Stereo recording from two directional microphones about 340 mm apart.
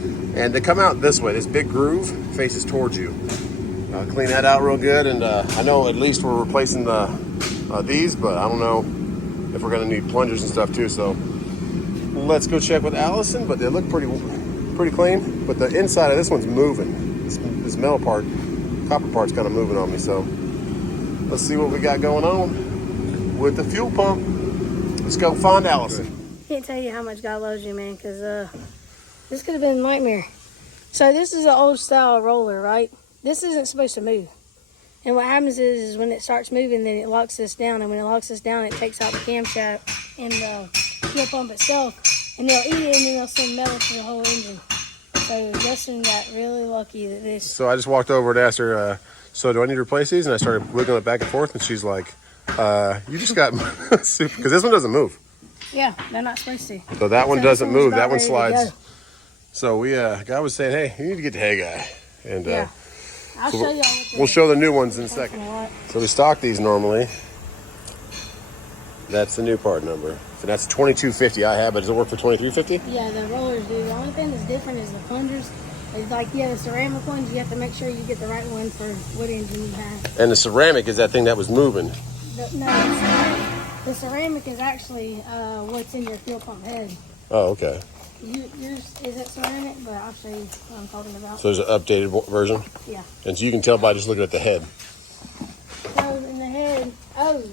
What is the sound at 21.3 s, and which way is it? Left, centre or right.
Speech, centre.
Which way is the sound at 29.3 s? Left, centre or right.
Centre.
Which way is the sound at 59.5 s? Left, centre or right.
Centre.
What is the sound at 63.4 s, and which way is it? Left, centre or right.
Speech, centre.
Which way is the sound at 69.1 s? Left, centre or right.
Centre.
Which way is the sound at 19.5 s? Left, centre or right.
Centre.